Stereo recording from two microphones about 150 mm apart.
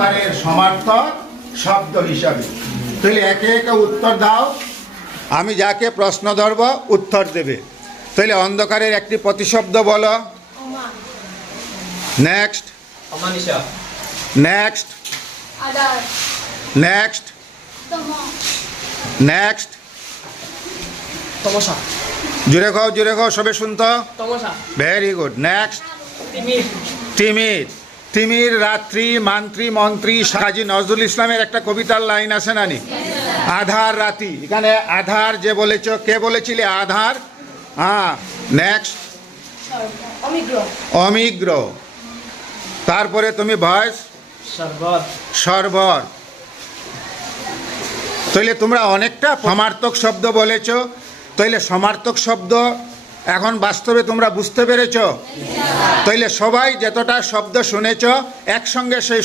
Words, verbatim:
সমার্থক শব্দ হিসাবে। তাহলে একে একে উত্তর দাও, আমি যাকে প্রশ্ন ধরব উত্তর দেবে। তাহলে অন্ধকারের একটি প্রতিশব্দ বলো। নেক্সট নেক্সট নেক্সট নেক্সট তমসা। জুড়ে খাও জুড়ে খাও সবে শুনতো। Very good. নেক্সট তিমির। তিমির রাত্রি মান্ত্রী মন্ত্রী। কাজী নজরুল ইসলামের একটা কবিতার লাইন আছে নানি, আধার রাতি। এখানে আধার যে বলেছ, কে বলেছিলে আধার? হ্যাঁ। নেক্সট অমিগ্র। তারপরে তুমি ভয়েস সরবর। তাইলে তোমরা অনেকটা সমার্থক শব্দ বলেছ। তাইলে সমার্থক শব্দ এখন বাস্তবে তোমরা বুঝতে পেরেছ। তাইলে সবাই যতটা শব্দ শুনেছ একসঙ্গে সেই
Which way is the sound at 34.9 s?
10° left (ahead or behind).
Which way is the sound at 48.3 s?
Centre (ahead or behind).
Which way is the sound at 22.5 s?
5° left (ahead or behind).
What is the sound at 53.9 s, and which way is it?
A man's voice, 20° left (ahead or behind).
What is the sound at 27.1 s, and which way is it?
Speech, 10° left (ahead or behind).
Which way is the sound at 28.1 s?
20° left (ahead or behind).